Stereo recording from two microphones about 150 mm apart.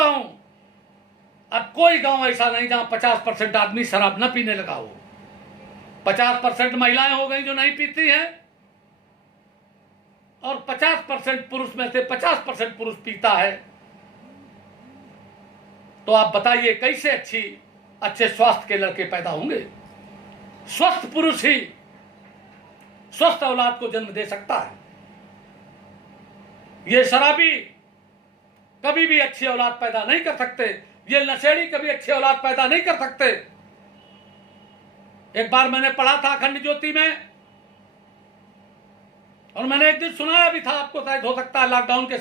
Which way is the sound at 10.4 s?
20° left (ahead or behind).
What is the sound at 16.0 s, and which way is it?
A man's voice, 20° left (ahead or behind).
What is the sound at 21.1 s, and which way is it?
A man's voice, 20° left (ahead or behind).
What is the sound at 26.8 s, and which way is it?
A man's voice, 20° left (ahead or behind).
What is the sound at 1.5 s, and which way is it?
A man's voice, 20° left (ahead or behind).